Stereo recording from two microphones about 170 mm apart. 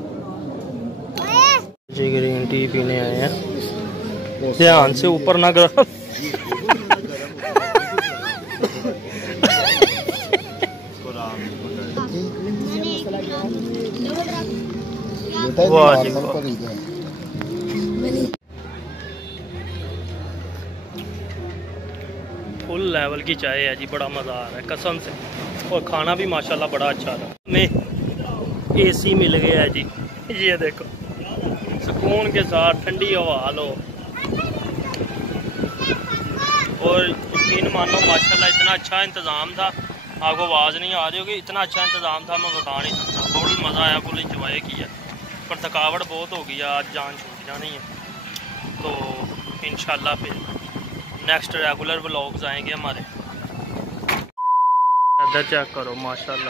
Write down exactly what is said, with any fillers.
जी green tea पीने आए हैं। ध्यान से ऊपर ना करो। वाह जी फुल लेवल की चाय है जी, बड़ा मज़ा आ रहा है कसम से। और खाना भी माशाल्लाह बड़ा अच्छा था। हमें एसी मिल गया है जी, ये देखो सुकून के साथ ठंडी हवा लो। और यकीन मानो माशाल्लाह इतना अच्छा इंतज़ाम था, आपको आवाज़ नहीं आ रही होगी, इतना अच्छा इंतज़ाम था मैं बता नहीं सकता। फुल मज़ा आया, फुल इंजॉय किया, पर थकावट बहुत हो गई, आज जान छूट जानी है। तो इंशाल्लाह फिर नेक्स्ट रेगुलर व्लॉग्स आएंगे हमारे। इधर चेक करो माशाल्लाह।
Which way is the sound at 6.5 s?
15° left (ahead or behind).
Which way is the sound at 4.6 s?
25° left (ahead or behind).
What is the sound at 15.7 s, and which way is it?
Speech, centre (ahead or behind).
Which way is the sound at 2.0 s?
25° left (ahead or behind).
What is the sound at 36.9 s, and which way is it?
Speech, 5° right (ahead or behind).